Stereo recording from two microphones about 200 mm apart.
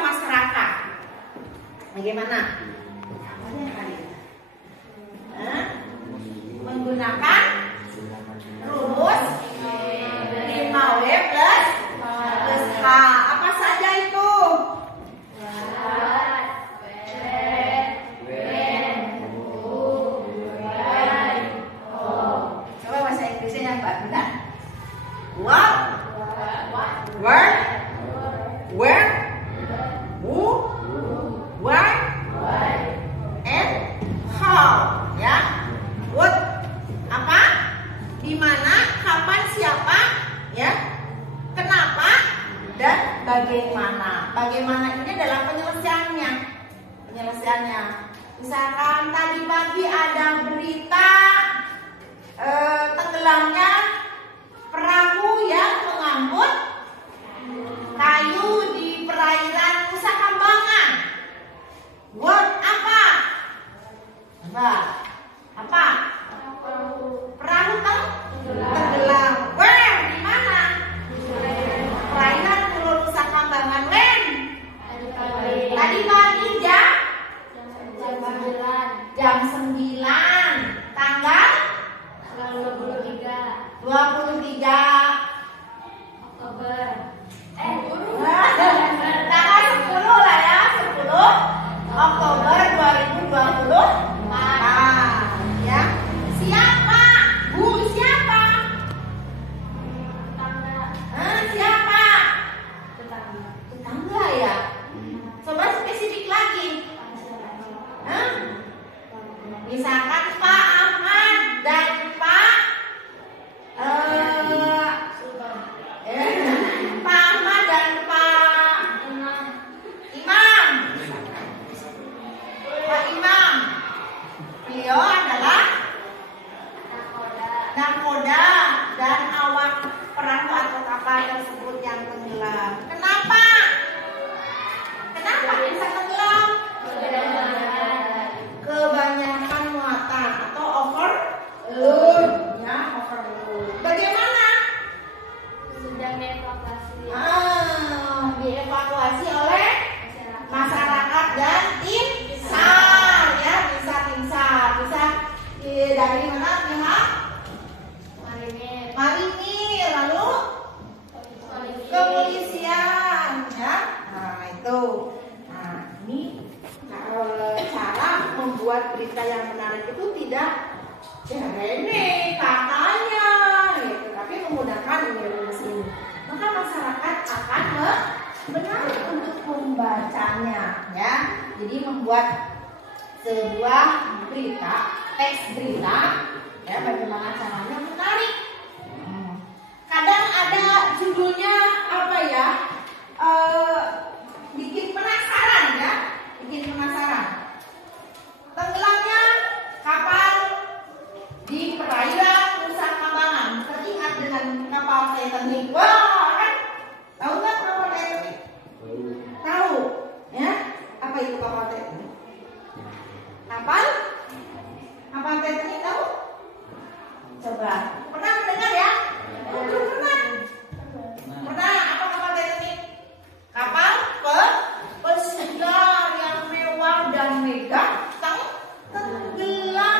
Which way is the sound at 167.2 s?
Centre (ahead or behind).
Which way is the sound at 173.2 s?
15° right (ahead or behind).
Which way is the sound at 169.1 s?
15° right (ahead or behind).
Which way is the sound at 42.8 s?
Centre (ahead or behind).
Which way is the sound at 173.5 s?
Centre (ahead or behind).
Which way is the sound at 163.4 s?
Centre (ahead or behind).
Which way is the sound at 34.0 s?
Centre (ahead or behind).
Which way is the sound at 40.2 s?
Centre (ahead or behind).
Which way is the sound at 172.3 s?
15° right (ahead or behind).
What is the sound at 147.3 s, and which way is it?
Child singing, centre (ahead or behind).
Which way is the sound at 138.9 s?
15° right (ahead or behind).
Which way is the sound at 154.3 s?
15° right (ahead or behind).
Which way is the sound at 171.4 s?
Centre (ahead or behind).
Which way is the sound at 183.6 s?
15° right (ahead or behind).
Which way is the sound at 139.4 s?
Centre (ahead or behind).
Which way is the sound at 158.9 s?
Centre (ahead or behind).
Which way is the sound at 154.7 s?
Centre (ahead or behind).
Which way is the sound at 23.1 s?
Centre (ahead or behind).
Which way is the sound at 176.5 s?
Centre (ahead or behind).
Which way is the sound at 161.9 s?
Centre (ahead or behind).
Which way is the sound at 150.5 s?
Centre (ahead or behind).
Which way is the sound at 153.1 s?
Centre (ahead or behind).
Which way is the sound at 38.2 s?
15° right (ahead or behind).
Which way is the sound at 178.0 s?
15° right (ahead or behind).